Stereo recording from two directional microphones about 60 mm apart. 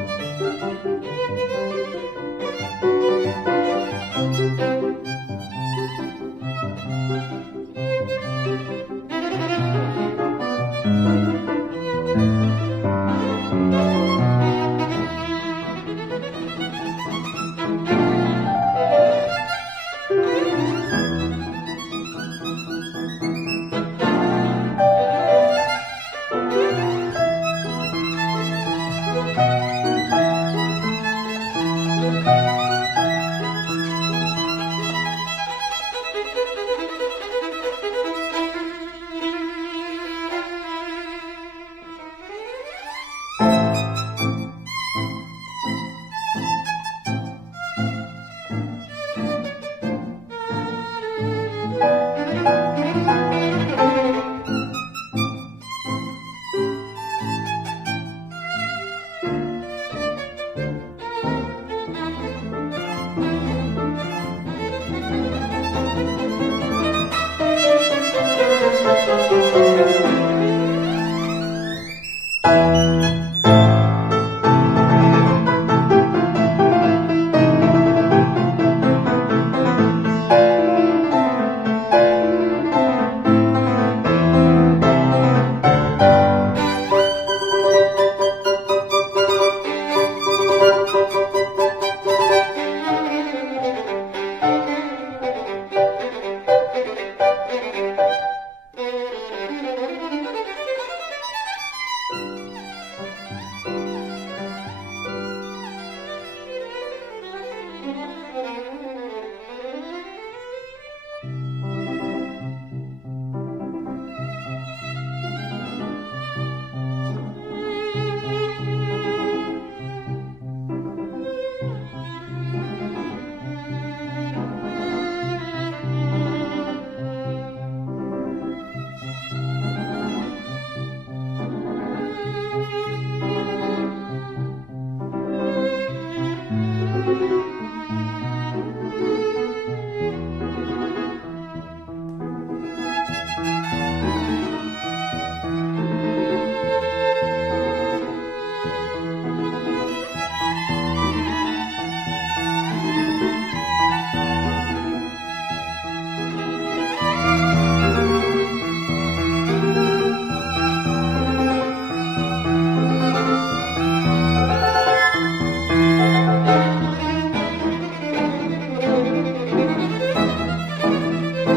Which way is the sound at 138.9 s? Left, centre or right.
Left.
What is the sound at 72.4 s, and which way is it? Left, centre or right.
Music, right.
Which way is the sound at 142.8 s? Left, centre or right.
Left.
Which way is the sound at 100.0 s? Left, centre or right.
Left.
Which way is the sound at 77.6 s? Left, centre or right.
Right.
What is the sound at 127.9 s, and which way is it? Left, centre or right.
Music, right.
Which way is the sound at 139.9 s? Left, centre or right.
Left.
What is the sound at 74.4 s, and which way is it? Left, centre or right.
Music, right.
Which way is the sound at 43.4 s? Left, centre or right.
Right.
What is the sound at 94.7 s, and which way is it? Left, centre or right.
Violin, left.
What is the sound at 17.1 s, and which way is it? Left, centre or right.
Music, left.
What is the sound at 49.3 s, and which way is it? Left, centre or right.
Music, left.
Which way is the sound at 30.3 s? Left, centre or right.
Left.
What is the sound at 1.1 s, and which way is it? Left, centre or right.
Violin, left.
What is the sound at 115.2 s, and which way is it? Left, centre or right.
Music, left.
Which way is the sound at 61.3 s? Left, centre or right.
Left.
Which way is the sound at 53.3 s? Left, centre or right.
Left.